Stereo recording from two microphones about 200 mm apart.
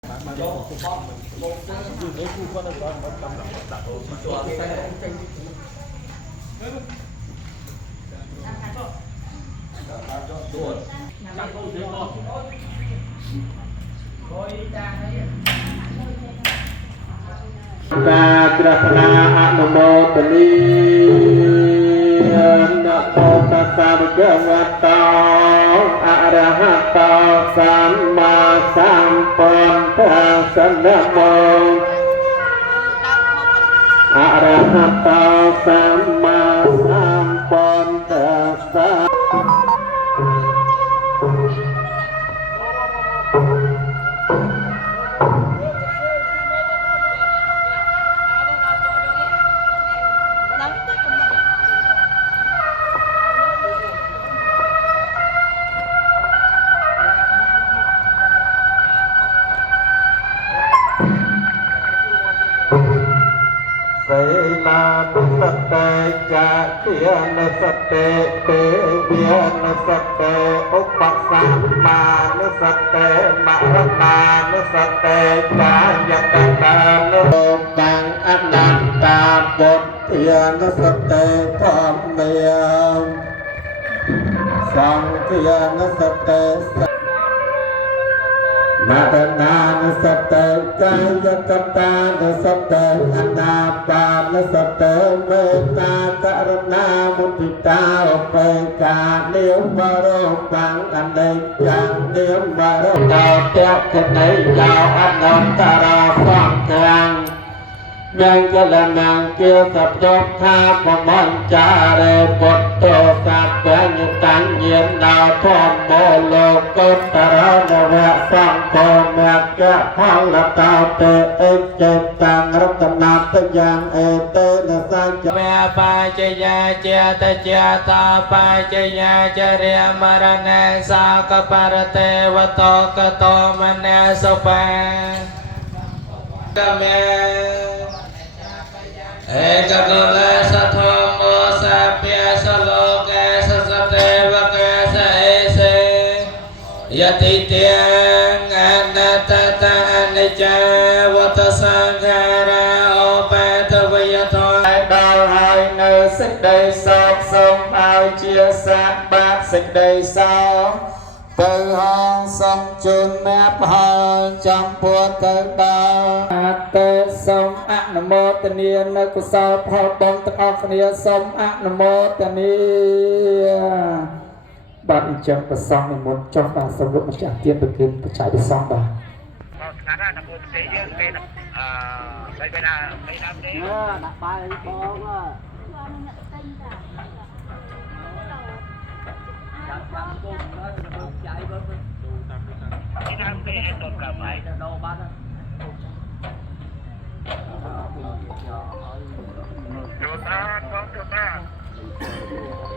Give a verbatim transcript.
กราบนาอะโมตลีนะโมตัสสะภะคะวะโตอะระหะโตสัมมาสัมพุทธัสสะนะโมอะระหะโตสัมมาสัมพุทธัสสะสเตจะเทียนสเตเตเวียนสเตอุปสัมมานสเตมรณานสเตกายตตานโลกังอนันตาบทเทียนสเตธรรมเมียสังเทียนสเตมรณานสเตกายตตานสเตอนาปานสเตเมตตากรุณามุทิตาเปกาเดียวมารฟังอันใดจังเดียวมารดาวเจ้าคนไหนดาวอนันตราฟังกลางยังจะละนังเกี่ยวกับยกข้าพมันจาเรปตโตสัพเพยุตังเย็นดาวทอนโมโลกุตระนวะสังโฆเมตตาพัลตาเตเอเจตังรัตนาตยังเอเตนะสัจเมปัจจยาเจตเจตาปัจจยาจเรมรณะสากปรเตวโตกโตมเนสุปกเมเอกโกเลสะทโมสัพเพสโลเกสสเตวะเกสเอเสยติเตียงอนัตตาอนิจจาวัฏสังขาราโอปาทวยโทดาวหายในสิกได้สอบสมเอาเชียสักบาทสิกได้สอบเปิดห้องสมจุนแมบหองจำพวกเกิดดาวเตสมอะนโมตเนียนกุศลพอดงตะออกเนียสมอะนโมตเนียบัดจังประสองในมนต์จงบาสมุทรมาจากเตียนไปกินประชายไปสองบาทขณะนั้นคนเสียเยอะเป็นอ่าไปไปนาไปนาเสียเออหนักไปบองอ่ะจับจับกุ้งแล้วจะดูใจก็ดูตามดูตามที่ทำเป็นตัวกลับไปจะโดนบ้านโยธาโยธา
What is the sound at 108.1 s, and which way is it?
Music, 45° left (ahead or behind).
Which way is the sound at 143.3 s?
55° left (ahead or behind).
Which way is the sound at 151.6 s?
50° left (ahead or behind).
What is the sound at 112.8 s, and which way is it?
Music, 45° left (ahead or behind).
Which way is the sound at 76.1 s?
60° left (ahead or behind).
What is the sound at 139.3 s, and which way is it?
Mantra, 55° left (ahead or behind).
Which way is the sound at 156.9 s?
45° left (ahead or behind).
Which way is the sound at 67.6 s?
40° left (ahead or behind).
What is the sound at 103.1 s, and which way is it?
Music, 50° left (ahead or behind).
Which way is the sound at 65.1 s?
40° left (ahead or behind).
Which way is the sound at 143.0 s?
30° left (ahead or behind).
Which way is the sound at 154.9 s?
45° left (ahead or behind).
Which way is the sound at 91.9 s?
25° left (ahead or behind).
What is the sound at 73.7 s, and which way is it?
Music, 55° left (ahead or behind).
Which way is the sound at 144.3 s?
55° left (ahead or behind).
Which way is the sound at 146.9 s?
55° left (ahead or behind).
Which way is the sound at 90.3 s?
25° left (ahead or behind).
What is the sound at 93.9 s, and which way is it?
Music, 50° left (ahead or behind).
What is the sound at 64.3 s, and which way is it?
Mantra, 35° left (ahead or behind).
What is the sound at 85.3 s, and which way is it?
Music, 55° left (ahead or behind).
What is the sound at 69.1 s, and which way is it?
Speech, 40° left (ahead or behind).